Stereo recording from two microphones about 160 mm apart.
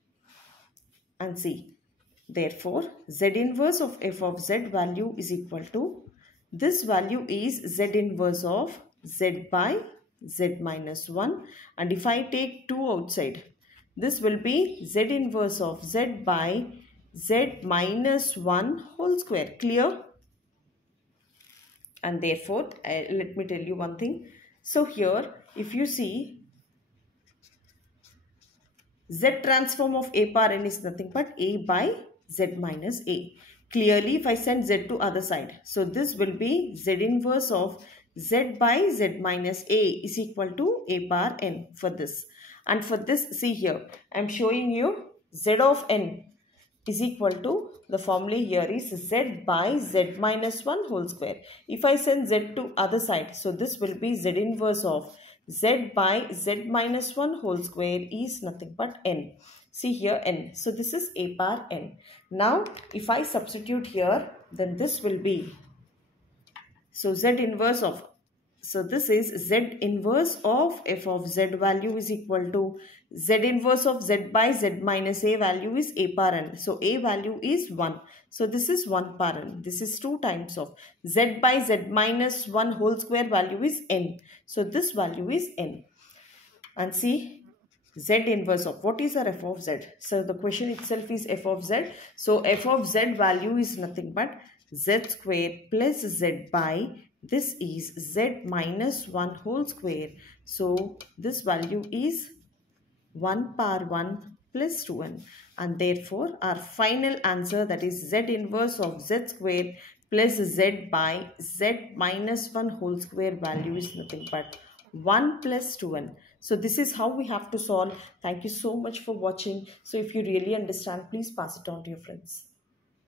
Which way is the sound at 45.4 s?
35° left (ahead or behind).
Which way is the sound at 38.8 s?
70° left (ahead or behind).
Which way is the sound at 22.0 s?
45° left (ahead or behind).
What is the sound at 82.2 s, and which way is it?
A woman's voice, 55° left (ahead or behind).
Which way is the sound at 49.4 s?
35° left (ahead or behind).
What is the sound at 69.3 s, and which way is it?
A woman's voice, 65° left (ahead or behind).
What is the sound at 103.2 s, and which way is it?
A woman's voice, 65° left (ahead or behind).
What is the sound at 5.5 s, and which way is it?
Speech, 40° left (ahead or behind).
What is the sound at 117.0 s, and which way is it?
A woman's voice, 45° left (ahead or behind).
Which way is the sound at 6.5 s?
60° left (ahead or behind).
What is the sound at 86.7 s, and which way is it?
A woman's voice, 50° left (ahead or behind).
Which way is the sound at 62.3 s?
40° left (ahead or behind).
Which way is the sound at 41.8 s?
65° left (ahead or behind).